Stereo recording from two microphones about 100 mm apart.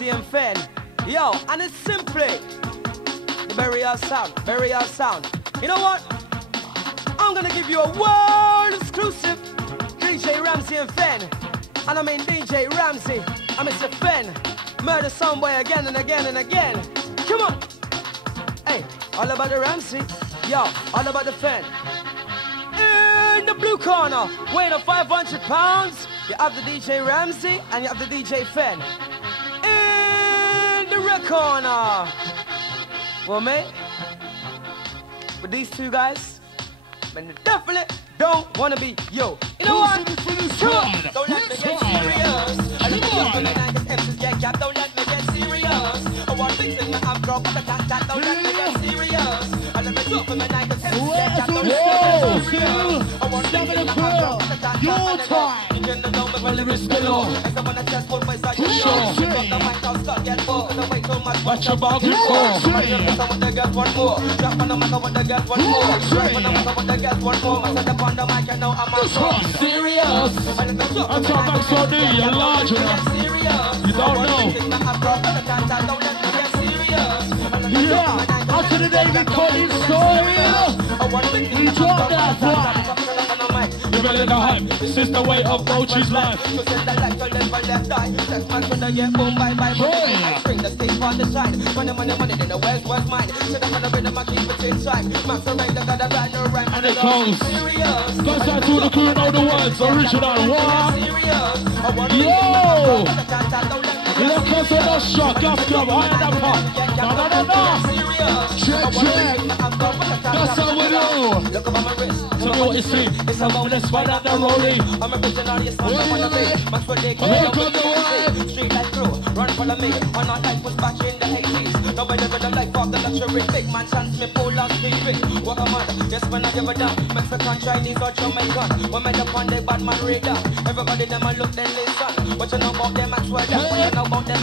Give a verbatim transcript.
Same fan. Yo, and it's simply the burial sound, burial sound. You know what? I'm gonna give you a world exclusive D J Ramsey and Fen. And I mean D J Ramsey, I Mister Fen. Murder somewhere again and again and again. Come on. Hey, all about the Ramsey. Yo, all about the Fen. In the blue corner, weighing of five hundred pounds, you have the D J Ramsey and you have the D J Fen. In the red corner, well, mate, with these two guys, man, they definitely don't want to be yo. You know what? Sure. Don't let me get serious. I don't know when I get empty, get cap. Don't let me get serious. I want things in my arm, drop the cat, cat. Don't let me get serious. I let me drop when I get empty, get cap. Don't let me get serious. I want things in my arm, drop the cat, cat. Your time. You know know me really risk below. And someone that just pulled my side, you know. Pick up the mic, I'll start get bored. Cause I wait too much. Watch your ball, you call. Someone that gets one more. Drop on the mic, someone that gets one more. Drop on the mic, someone that gets one more. I said up on the mic, you know I'm a serious. I'm talking so new, you're large enough. You don't know. Yeah, after the David Collins story, you drop that fly. You really the hype, this is the way of Bochi's life. Bring the stage on the side. Money, money, money, in the west, west mind. Sit up on the rhythm, I keep it inside. Max the rain, I got a brand new rhyme. And it goes. Guys, I told the crew know the words. Original, what? Yo! Look at the shot, gas club, high and up. No, no, no, no. Check, check. That's how we do. Look at my wrist. Tell me what you see. It's a moment, right on the rolling. I'm a original, yes, I'm on the way. Max for the game. Street life crew, run follow me. On our life was back in the eighties. Nobody ever the life of the luxury. Big man, chance me, pull out speed rich. Walk a man, yes, when I give a damn. Mexican, Chinese, or Jamaican. When I jump on the bad man radar. Everybody them a look, then listen. What you know about them, I swear that. What you know about them,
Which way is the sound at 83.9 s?
50° left (ahead or behind).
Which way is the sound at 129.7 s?
50° left (ahead or behind).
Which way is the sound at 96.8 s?
55° left (ahead or behind).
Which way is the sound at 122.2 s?
50° left (ahead or behind).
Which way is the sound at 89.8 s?
55° left (ahead or behind).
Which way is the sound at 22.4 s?
45° left (ahead or behind).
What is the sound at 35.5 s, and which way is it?
Speech, 50° left (ahead or behind).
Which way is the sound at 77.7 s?
50° left (ahead or behind).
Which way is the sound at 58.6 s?
55° left (ahead or behind).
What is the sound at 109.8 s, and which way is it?
Speech, 50° left (ahead or behind).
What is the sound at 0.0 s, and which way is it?
Music, 50° left (ahead or behind).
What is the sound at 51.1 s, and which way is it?
Music, 55° left (ahead or behind).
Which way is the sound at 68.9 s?
50° left (ahead or behind).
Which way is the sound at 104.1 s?
50° left (ahead or behind).